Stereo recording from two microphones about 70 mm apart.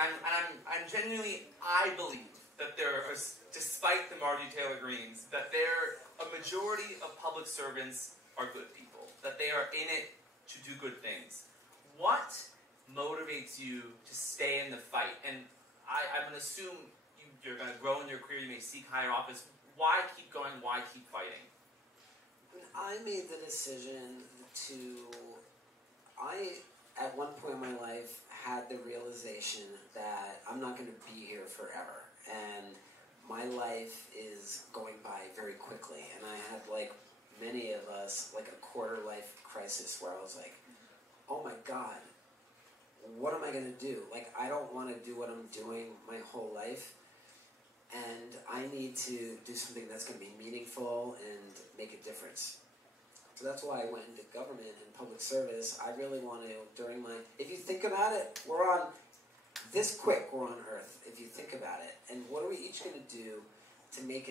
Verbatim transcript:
And, and I'm, I'm genuinely, I believe that there are, despite the Marjorie Taylor Greenes, that there, a majority of public servants are good people, that they are in it to do good things. What motivates you to stay in the fight? And I, I'm going to assume you, you're going to grow in your career, you may seek higher office. Why keep going? Why keep fighting? When I made the decision to, I, at one point in my life, had the realization that I'm not going to be here forever. And my life is going by very quickly. And I had, like many of us, like a quarter-life crisis where I was like, oh my God, what am I going to do? Like, I don't want to do what I'm doing my whole life. And I need to do something that's going to be meaningful and make a difference. So that's why I went into government and public service. I really want to, during my, if you think about it, we're on, this quick we're on Earth, if you think about it. And what are we each going to do to make it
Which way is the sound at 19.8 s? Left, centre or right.
Right.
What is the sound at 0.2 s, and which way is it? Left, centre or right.
Speech, right.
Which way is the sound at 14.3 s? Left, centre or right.
Right.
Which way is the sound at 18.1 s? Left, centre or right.
Right.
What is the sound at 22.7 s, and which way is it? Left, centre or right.
Speech, right.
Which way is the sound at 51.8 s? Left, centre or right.
Right.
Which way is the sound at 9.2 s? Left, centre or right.
Right.